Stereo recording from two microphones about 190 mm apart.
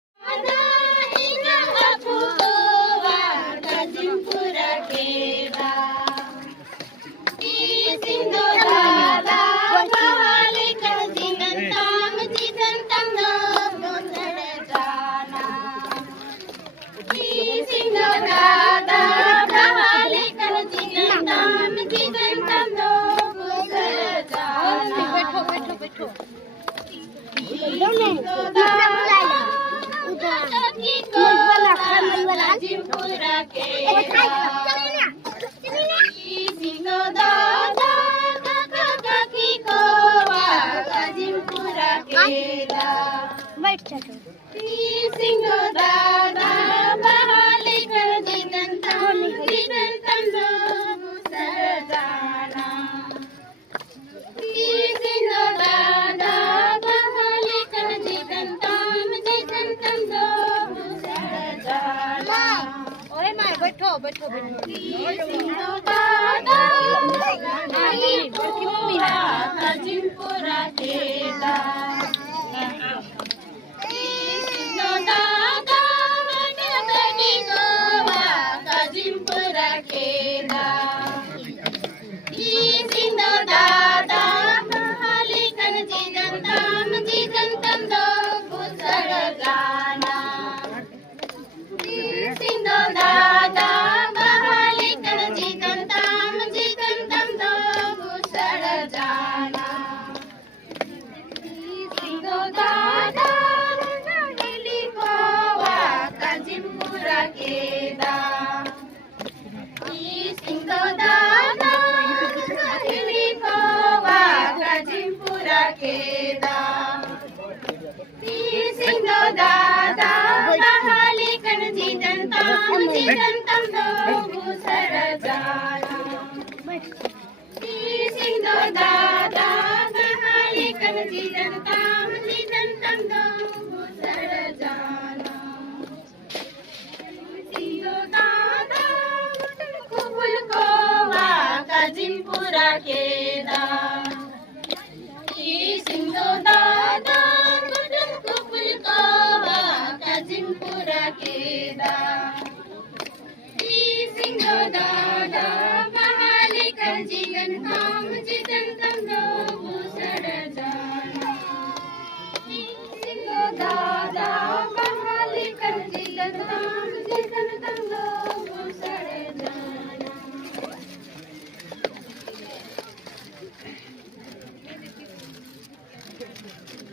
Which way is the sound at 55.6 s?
30° left (ahead or behind).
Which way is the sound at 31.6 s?
20° right (ahead or behind).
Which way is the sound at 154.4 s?
35° left (ahead or behind).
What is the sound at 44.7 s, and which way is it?
Child singing, 20° left (ahead or behind).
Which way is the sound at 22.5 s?
10° right (ahead or behind).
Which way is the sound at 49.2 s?
25° right (ahead or behind).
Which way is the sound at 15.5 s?
10° right (ahead or behind).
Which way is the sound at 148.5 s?
20° left (ahead or behind).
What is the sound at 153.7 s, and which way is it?
Hands, 35° left (ahead or behind).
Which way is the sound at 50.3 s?
35° left (ahead or behind).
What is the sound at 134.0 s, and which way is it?
Choir, 60° right (ahead or behind).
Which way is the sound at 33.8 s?
50° right (ahead or behind).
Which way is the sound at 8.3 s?
15° left (ahead or behind).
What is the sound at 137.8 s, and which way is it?
Choir, 60° right (ahead or behind).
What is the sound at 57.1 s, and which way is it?
Child singing, 25° left (ahead or behind).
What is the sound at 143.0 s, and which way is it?
Mantra, 10° left (ahead or behind).